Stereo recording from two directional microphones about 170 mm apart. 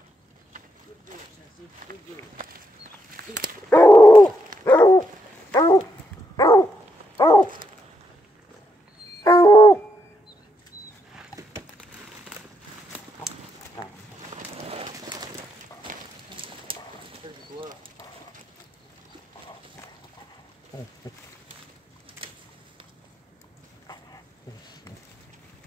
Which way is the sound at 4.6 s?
15° left (ahead or behind).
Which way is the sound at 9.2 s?
25° left (ahead or behind).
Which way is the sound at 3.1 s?
55° right (ahead or behind).